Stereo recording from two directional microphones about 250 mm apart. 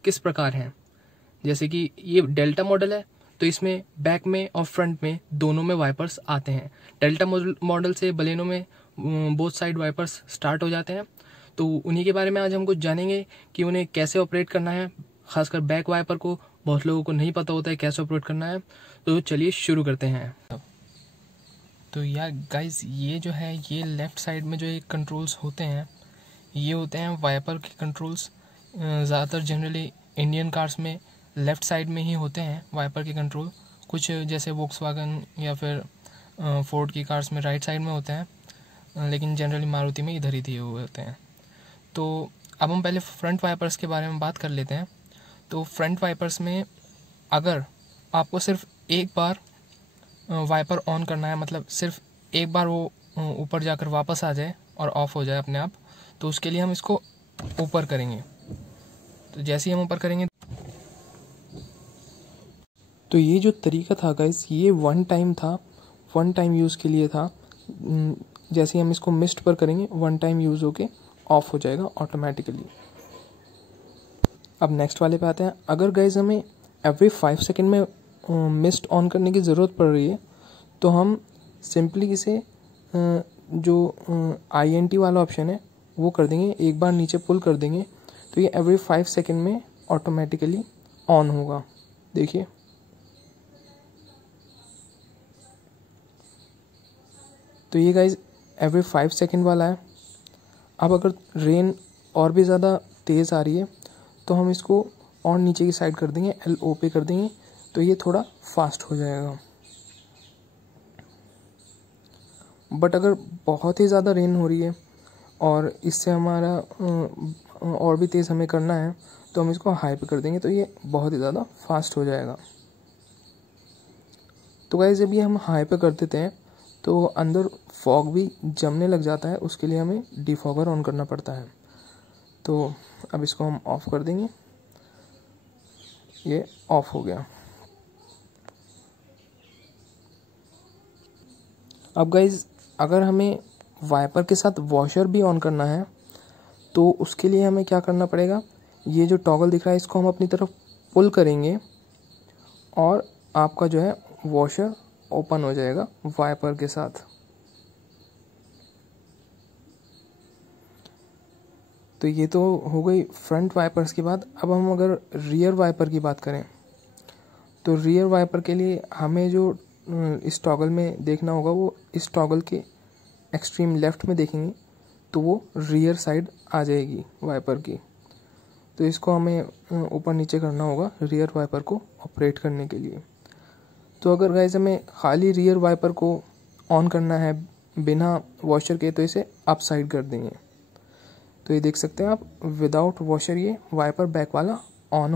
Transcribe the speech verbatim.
किस प्रकार हैं। जैसे कि ये डेल्टा मॉडल है तो इसमें बैक में और फ्रंट में दोनों में वाइपर्स आते हैं। डेल्टा मॉडल से बलेनो में बोथ साइड वाइपर्स स्टार्ट हो जाते हैं। तो उन्हीं के बारे में आज हम कुछ जानेंगे कि उन्हें कैसे ऑपरेट करना है। खासकर बैक वाइपर को बहुत लोगों को नहीं पता होता है कैसे ऑपरेट करना है। तो चलिए शुरू करते हैं। तो यार गाइज, ये जो है ये लेफ़्ट साइड में जो एक कंट्रोल्स होते हैं ये होते हैं वाइपर के कंट्रोल्स। ज़्यादातर जनरली इंडियन कार्स में लेफ़्ट साइड में ही होते हैं वाइपर के कंट्रोल। कुछ जैसे वोक्सवैगन या फिर फोर्ड की कार्स में राइट साइड में होते हैं, लेकिन जनरली मारुति में इधर ही दिए हुए होते हैं। तो अब हम पहले फ्रंट वाइपर्स के बारे में बात कर लेते हैं। तो फ्रंट वाइपर्स में अगर आपको सिर्फ एक बार वाइपर ऑन करना है, मतलब सिर्फ एक बार वो ऊपर जाकर वापस आ जाए और ऑफ हो जाए अपने आप, तो उसके लिए हम इसको ऊपर करेंगे। तो जैसे ही हम ऊपर करेंगे तो ये जो तरीका था गाइस ये वन टाइम था, वन टाइम यूज़ के लिए था। जैसे ही हम इसको मिस्ट पर करेंगे वन टाइम यूज़ होके ऑफ हो जाएगा ऑटोमेटिकली। अब नेक्स्ट वाले पे आते हैं। अगर गाइस हमें एवरी फाइव सेकेंड में मिस्ट ऑन करने की ज़रूरत पड़ रही है तो हम सिंपली इसे जो आई एन टी वाला ऑप्शन है वो कर देंगे, एक बार नीचे पुल कर देंगे तो ये एवरी फाइव सेकेंड में ऑटोमेटिकली ऑन होगा। देखिए तो ये गाइज एवरी फाइव सेकेंड वाला है। अब अगर रेन और भी ज़्यादा तेज़ आ रही है तो हम इसको और नीचे की साइड कर देंगे, एल ओ पे कर देंगे तो ये थोड़ा फास्ट हो जाएगा। बट अगर बहुत ही ज़्यादा रेन हो रही है और इससे हमारा और भी तेज़ हमें करना है तो हम इसको हाई पे कर देंगे तो ये बहुत ही ज़्यादा फास्ट हो जाएगा। तो गाइस जब ये हम हाई पे कर देते हैं तो अंदर फॉग भी जमने लग जाता है, उसके लिए हमें डिफॉगर ऑन करना पड़ता है। तो अब इसको हम ऑफ कर देंगे, ये ऑफ हो गया। अब गाइज अगर हमें वाइपर के साथ वॉशर भी ऑन करना है तो उसके लिए हमें क्या करना पड़ेगा, ये जो टॉगल दिख रहा है इसको हम अपनी तरफ पुल करेंगे और आपका जो है वॉशर ओपन हो जाएगा वाइपर के साथ। तो ये तो हो गई फ्रंट वाइपर्स की बात। अब हम अगर रियर वाइपर की बात करें तो रियर वाइपर के लिए हमें जो इस टॉगल में देखना होगा वो इस टॉगल के एक्सट्रीम लेफ्ट में देखेंगे तो वो रियर साइड आ जाएगी वाइपर की। तो इसको हमें ऊपर नीचे करना होगा रियर वाइपर को ऑपरेट करने के लिए। तो अगर गाइस हमें खाली रियर वाइपर को ऑन करना है बिना वॉशर के तो इसे अप साइड कर देंगे। तो ये देख सकते हैं आप विदाउट वॉशर ये वाइपर बैक वाला ऑन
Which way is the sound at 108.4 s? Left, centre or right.
Centre.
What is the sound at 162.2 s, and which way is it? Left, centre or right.
Speech, centre.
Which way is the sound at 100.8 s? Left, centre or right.
Centre.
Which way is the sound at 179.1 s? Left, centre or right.
Centre.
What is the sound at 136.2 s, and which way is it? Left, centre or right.
Speech, centre.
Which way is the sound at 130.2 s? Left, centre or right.
Centre.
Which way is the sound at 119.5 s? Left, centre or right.
Centre.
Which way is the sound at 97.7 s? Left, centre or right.
Centre.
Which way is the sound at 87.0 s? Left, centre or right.
Centre.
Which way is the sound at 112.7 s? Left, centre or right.
Centre.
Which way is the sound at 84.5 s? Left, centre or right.
Centre.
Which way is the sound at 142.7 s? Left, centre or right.
Centre.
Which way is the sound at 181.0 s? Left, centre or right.
Centre.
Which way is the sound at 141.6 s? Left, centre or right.
Left.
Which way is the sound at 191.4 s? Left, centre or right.
Centre.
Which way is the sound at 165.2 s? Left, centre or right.
Centre.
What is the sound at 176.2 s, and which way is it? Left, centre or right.
A woman's voice, centre.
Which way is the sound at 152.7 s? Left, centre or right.
Centre.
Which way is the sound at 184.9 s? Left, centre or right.
Centre.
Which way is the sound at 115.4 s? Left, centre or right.
Centre.